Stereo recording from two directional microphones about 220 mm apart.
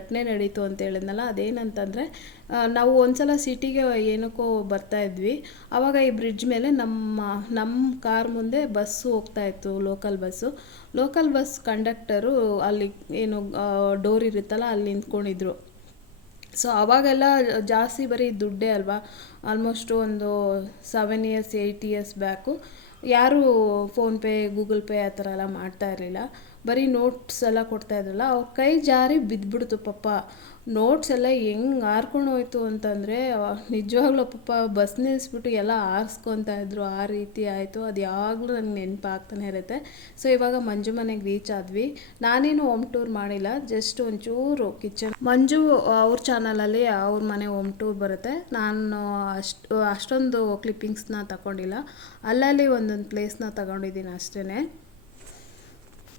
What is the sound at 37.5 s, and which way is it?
A woman's voice, 50° left (ahead or behind).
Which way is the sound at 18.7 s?
50° left (ahead or behind).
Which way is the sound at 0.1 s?
50° left (ahead or behind).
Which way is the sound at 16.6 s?
50° left (ahead or behind).